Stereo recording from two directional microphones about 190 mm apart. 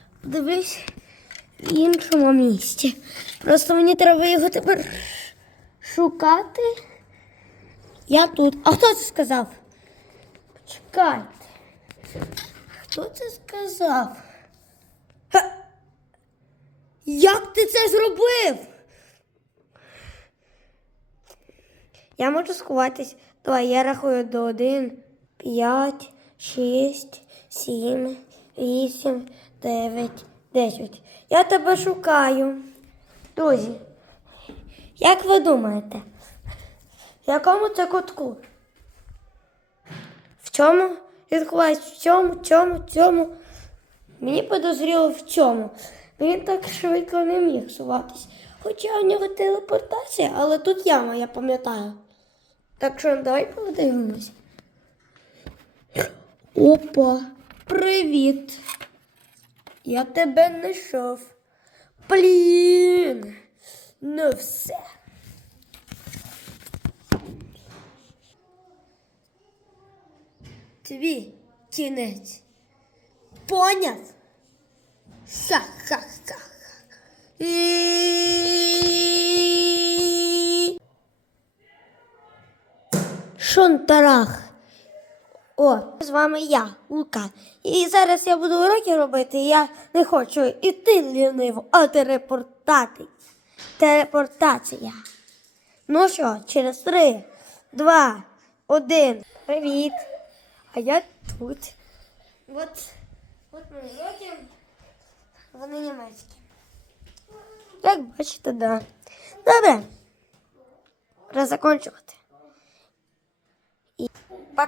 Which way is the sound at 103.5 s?
25° right (ahead or behind).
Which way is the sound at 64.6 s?
10° right (ahead or behind).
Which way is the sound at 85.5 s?
15° left (ahead or behind).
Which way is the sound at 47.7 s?
35° right (ahead or behind).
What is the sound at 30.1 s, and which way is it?
A woman's voice, 10° right (ahead or behind).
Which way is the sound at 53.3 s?
10° left (ahead or behind).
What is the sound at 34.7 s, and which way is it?
A woman's voice, 40° right (ahead or behind).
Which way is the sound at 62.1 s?
5° right (ahead or behind).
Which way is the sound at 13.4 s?
45° right (ahead or behind).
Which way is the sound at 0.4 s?
5° right (ahead or behind).